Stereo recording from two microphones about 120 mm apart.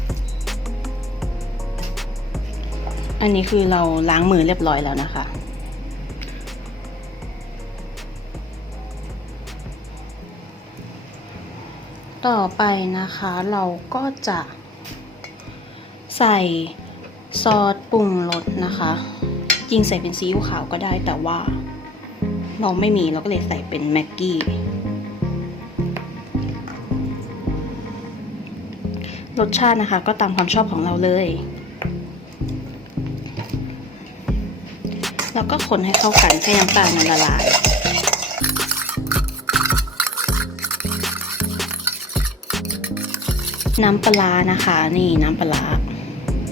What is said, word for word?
อันนี้คือเราล้างมือเรียบร้อยแล้วนะคะต่อไปนะคะเราก็จะใส่ซอสปรุงรสนะคะจริงใส่เป็นซีอิ๊วขาวก็ได้แต่ว่าเราไม่มีเราก็เลยใส่เป็นแม็กกี้รสชาตินะคะก็ตามความชอบของเราเลยแล้วก็คนให้เข้ากันให้น้ำตาลมันละลายน้ำปลานะคะนี่น้ำปลา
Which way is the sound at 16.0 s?
55° left (ahead or behind).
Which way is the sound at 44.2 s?
70° left (ahead or behind).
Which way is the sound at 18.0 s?
25° left (ahead or behind).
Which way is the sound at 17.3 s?
40° left (ahead or behind).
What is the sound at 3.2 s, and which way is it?
A woman's voice, 55° left (ahead or behind).